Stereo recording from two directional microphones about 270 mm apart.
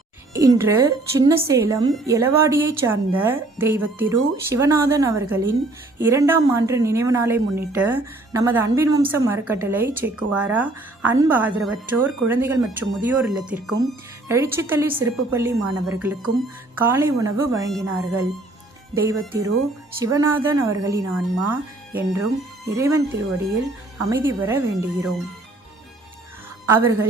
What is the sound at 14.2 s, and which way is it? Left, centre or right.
A woman's voice, centre.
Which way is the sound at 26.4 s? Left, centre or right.
Centre.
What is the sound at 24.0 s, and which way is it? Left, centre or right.
A woman's voice, centre.